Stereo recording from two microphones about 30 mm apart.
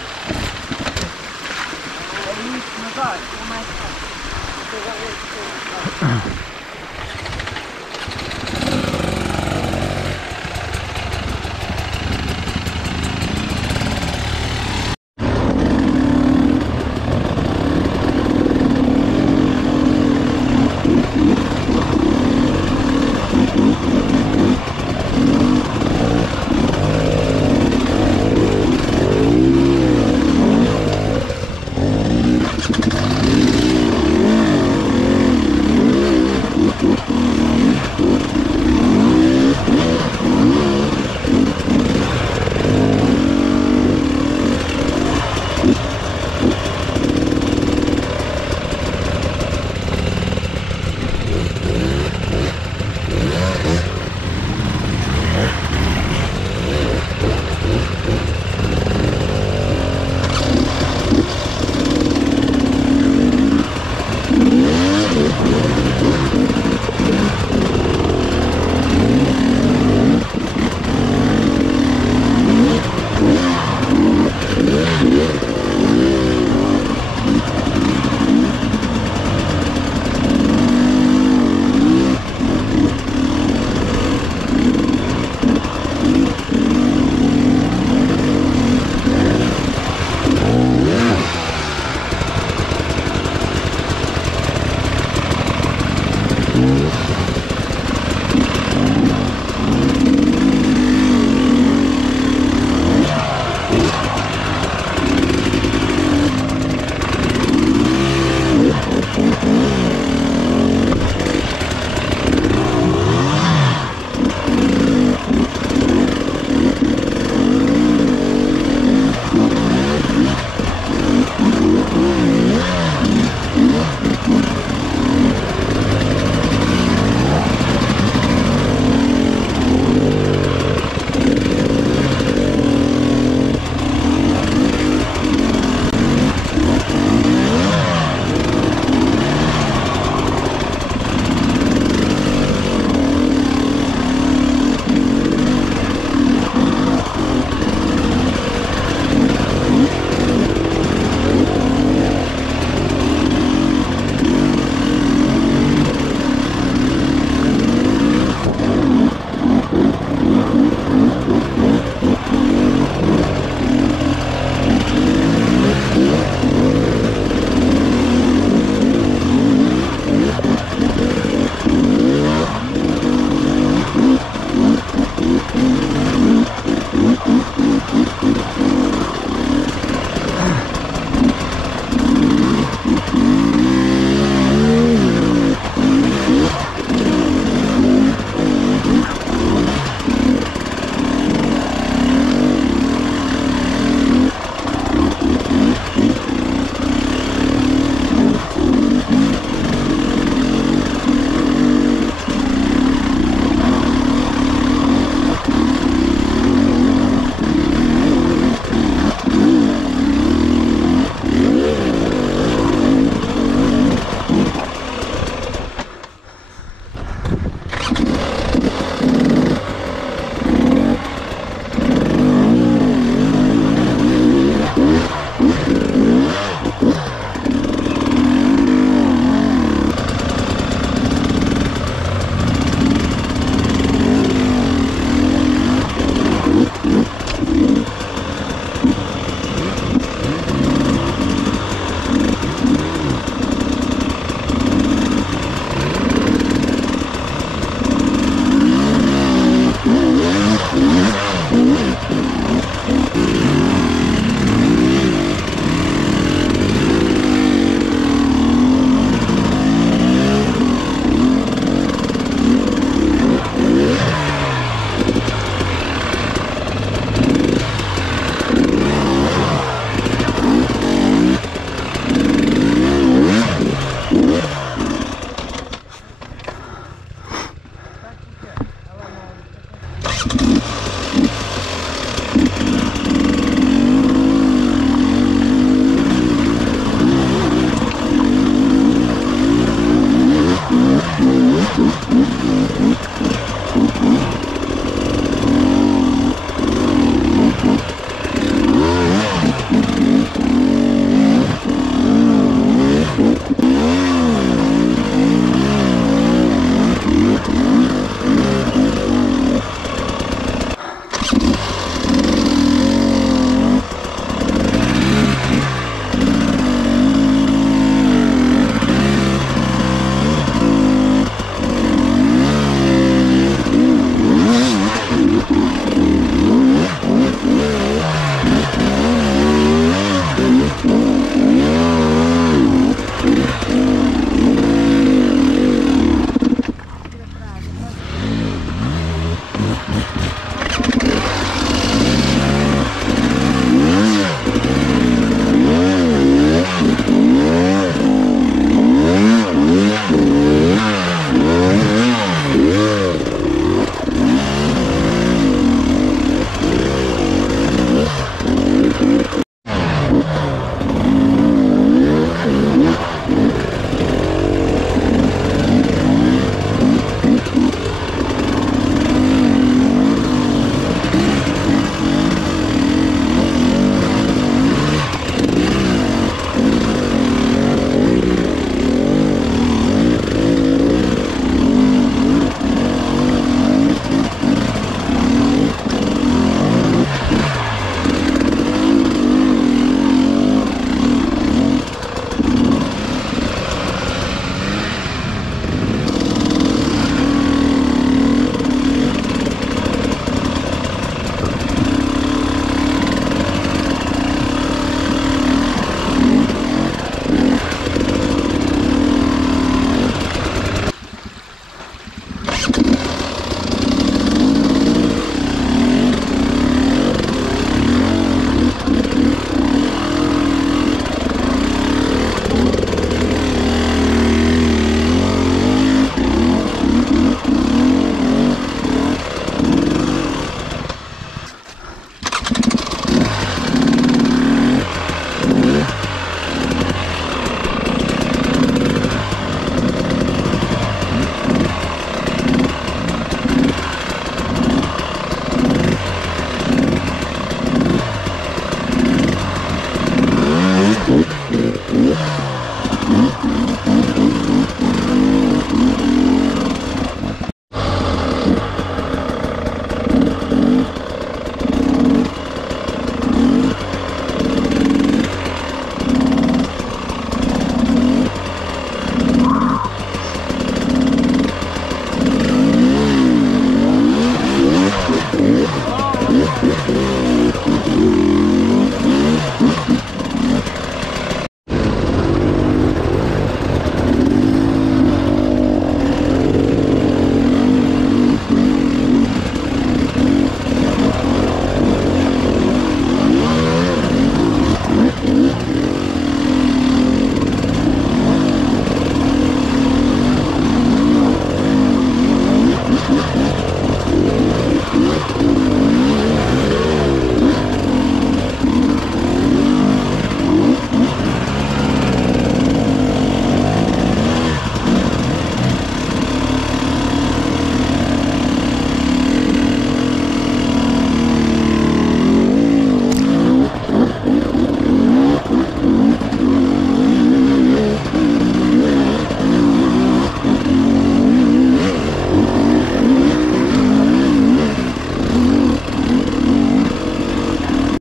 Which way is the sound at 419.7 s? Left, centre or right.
Centre.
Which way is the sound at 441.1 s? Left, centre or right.
Right.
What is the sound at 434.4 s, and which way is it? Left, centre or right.
Vehicle, right.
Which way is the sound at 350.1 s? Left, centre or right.
Centre.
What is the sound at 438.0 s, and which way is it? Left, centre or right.
Vehicle, centre.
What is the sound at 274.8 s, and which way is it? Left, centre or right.
Vehicle, centre.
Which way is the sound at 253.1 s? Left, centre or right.
Centre.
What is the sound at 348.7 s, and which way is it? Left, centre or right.
Motorcycle, centre.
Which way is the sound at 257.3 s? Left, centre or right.
Centre.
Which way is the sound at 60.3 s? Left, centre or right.
Centre.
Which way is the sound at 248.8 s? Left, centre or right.
Centre.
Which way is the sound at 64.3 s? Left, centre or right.
Centre.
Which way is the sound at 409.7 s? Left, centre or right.
Centre.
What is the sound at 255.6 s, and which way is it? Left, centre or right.
Motorcycle, centre.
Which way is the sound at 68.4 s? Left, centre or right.
Right.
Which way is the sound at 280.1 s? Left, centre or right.
Centre.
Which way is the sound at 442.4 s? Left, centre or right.
Centre.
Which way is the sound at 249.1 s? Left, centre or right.
Centre.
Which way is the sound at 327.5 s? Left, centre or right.
Centre.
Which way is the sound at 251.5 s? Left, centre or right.
Centre.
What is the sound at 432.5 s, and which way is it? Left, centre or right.
Motorcycle, centre.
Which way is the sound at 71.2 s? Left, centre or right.
Right.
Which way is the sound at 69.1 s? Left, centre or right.
Centre.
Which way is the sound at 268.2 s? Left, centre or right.
Right.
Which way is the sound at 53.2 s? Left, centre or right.
Centre.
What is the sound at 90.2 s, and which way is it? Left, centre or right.
Vehicle, centre.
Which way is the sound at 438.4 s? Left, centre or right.
Right.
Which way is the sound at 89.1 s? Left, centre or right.
Right.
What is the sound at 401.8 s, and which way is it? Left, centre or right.
Vehicle, centre.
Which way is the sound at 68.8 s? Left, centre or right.
Right.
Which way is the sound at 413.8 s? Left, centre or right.
Centre.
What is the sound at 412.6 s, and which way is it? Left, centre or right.
Zipper, centre.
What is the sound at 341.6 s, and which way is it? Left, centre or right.
Vehicle, centre.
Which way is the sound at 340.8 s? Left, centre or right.
Right.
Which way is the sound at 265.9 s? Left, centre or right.
Right.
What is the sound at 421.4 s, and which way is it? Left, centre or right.
Vehicle, centre.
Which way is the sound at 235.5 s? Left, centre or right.
Centre.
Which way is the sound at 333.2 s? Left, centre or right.
Right.